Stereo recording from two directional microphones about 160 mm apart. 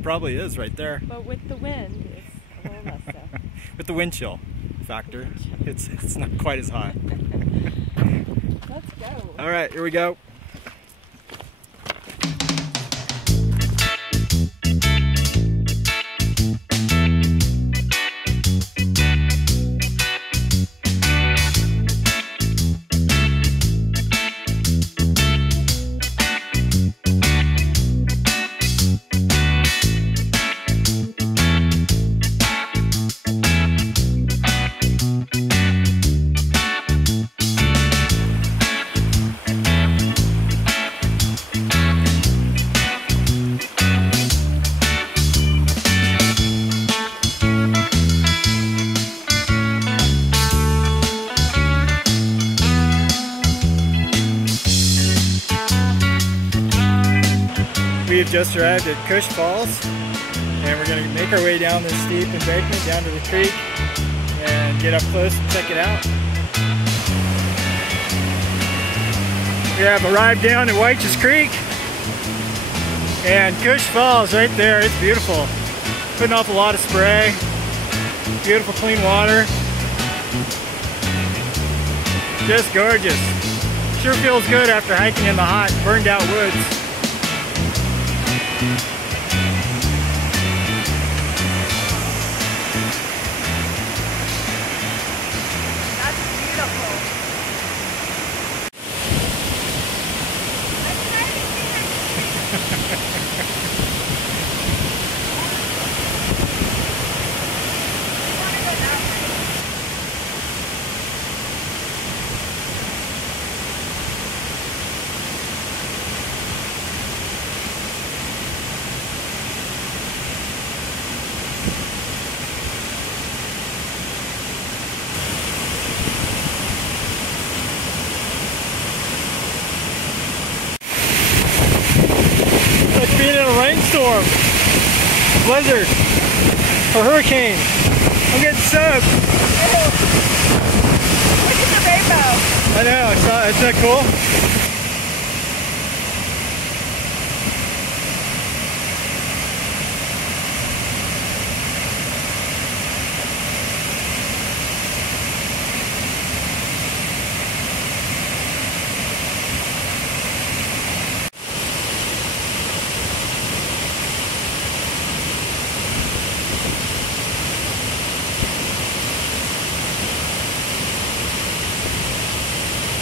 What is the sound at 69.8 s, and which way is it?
Speech, 5° left (ahead or behind).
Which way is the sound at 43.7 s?
Centre (ahead or behind).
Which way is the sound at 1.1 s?
30° left (ahead or behind).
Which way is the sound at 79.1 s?
5° right (ahead or behind).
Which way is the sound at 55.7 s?
Centre (ahead or behind).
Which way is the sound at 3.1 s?
10° right (ahead or behind).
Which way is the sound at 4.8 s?
10° right (ahead or behind).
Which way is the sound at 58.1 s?
15° right (ahead or behind).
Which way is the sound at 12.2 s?
Centre (ahead or behind).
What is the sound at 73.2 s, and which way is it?
Speech, 5° left (ahead or behind).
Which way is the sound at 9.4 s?
5° right (ahead or behind).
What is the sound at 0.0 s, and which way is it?
Speech, 10° right (ahead or behind).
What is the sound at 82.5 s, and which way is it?
Speech, centre (ahead or behind).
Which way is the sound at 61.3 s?
20° right (ahead or behind).